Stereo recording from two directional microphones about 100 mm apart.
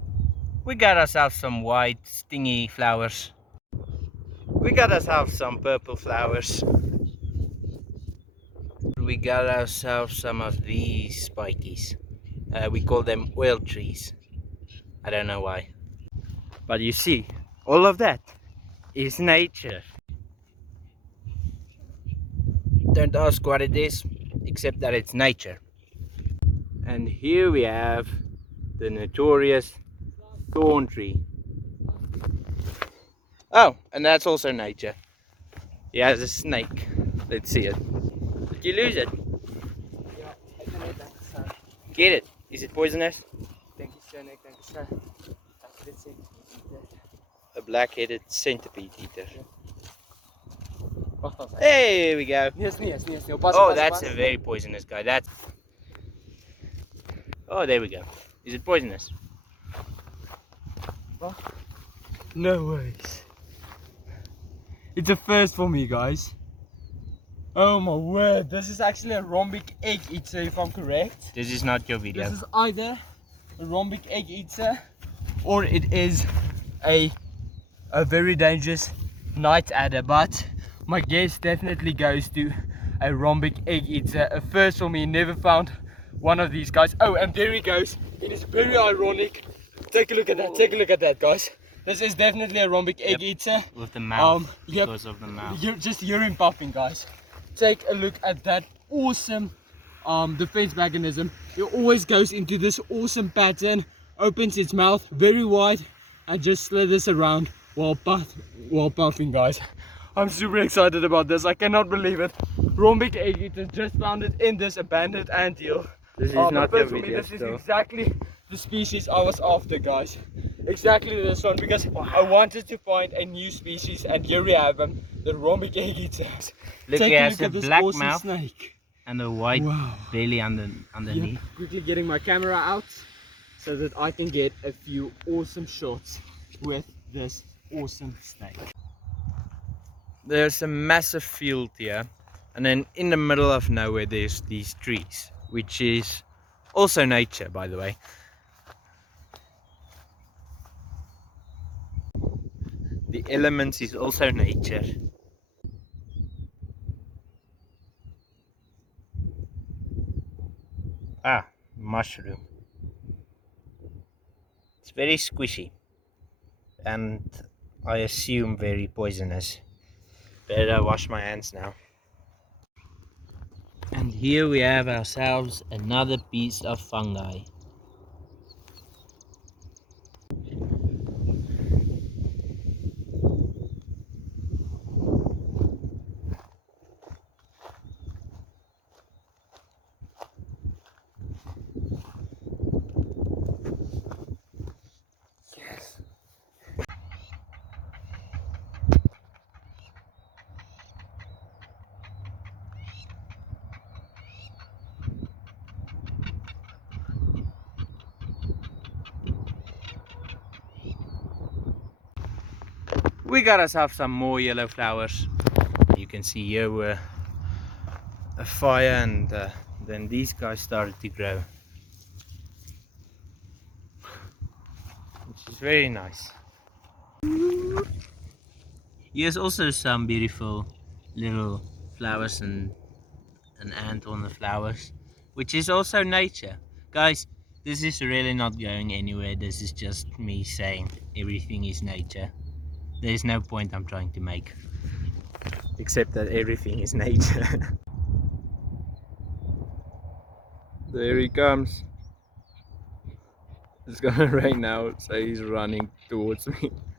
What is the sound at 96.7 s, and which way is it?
Speech, 55° right (ahead or behind).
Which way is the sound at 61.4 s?
Centre (ahead or behind).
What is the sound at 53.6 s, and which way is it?
Speech, centre (ahead or behind).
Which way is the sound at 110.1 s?
25° right (ahead or behind).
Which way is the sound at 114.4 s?
35° right (ahead or behind).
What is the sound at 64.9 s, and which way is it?
Speech, 20° left (ahead or behind).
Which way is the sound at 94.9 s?
Centre (ahead or behind).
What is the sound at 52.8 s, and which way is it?
Speech, 50° left (ahead or behind).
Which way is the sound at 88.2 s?
60° right (ahead or behind).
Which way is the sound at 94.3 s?
90° right.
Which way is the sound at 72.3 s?
50° left (ahead or behind).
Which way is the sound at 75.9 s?
10° right (ahead or behind).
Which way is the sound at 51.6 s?
Centre (ahead or behind).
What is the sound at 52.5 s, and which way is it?
Speech, 35° left (ahead or behind).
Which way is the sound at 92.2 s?
90° right.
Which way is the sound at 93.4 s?
90° right.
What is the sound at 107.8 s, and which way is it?
Speech, 90° right.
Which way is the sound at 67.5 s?
90° left.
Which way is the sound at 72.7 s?
65° left (ahead or behind).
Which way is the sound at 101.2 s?
35° right (ahead or behind).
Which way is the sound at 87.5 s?
15° right (ahead or behind).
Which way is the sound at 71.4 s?
Centre (ahead or behind).